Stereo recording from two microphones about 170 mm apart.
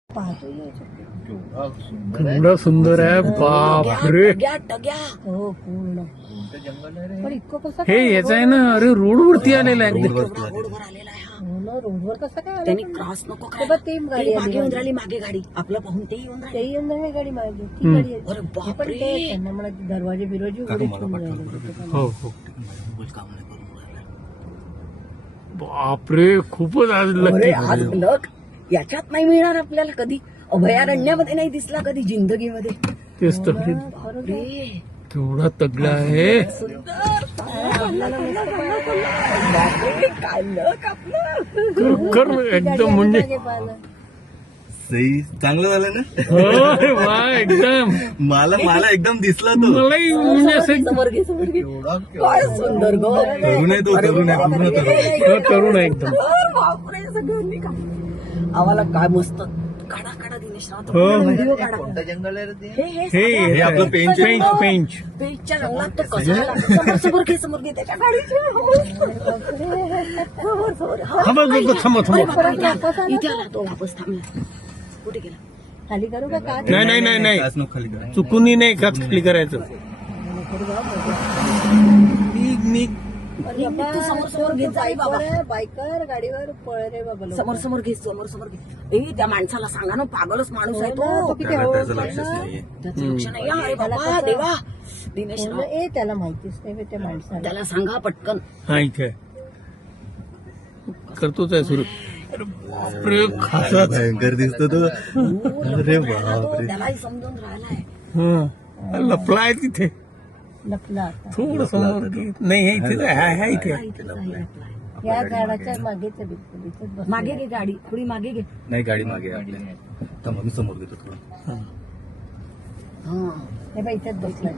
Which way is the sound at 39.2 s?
15° right (ahead or behind).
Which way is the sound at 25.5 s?
5° right (ahead or behind).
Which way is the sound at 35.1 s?
Centre (ahead or behind).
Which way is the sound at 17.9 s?
5° right (ahead or behind).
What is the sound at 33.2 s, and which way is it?
A man's voice, centre (ahead or behind).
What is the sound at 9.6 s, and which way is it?
A man's voice, 10° left (ahead or behind).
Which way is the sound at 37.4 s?
10° right (ahead or behind).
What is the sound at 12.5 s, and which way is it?
A man's voice, centre (ahead or behind).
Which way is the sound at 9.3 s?
5° right (ahead or behind).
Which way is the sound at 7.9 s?
10° left (ahead or behind).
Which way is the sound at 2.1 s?
10° left (ahead or behind).